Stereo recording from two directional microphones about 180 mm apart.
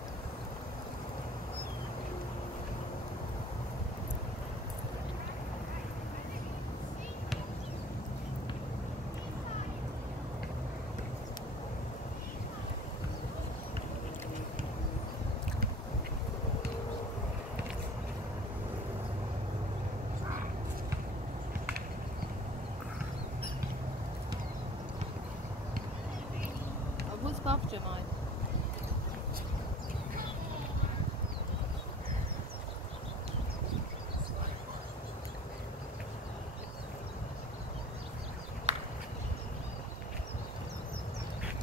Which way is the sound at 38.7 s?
40° right (ahead or behind).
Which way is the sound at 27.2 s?
35° right (ahead or behind).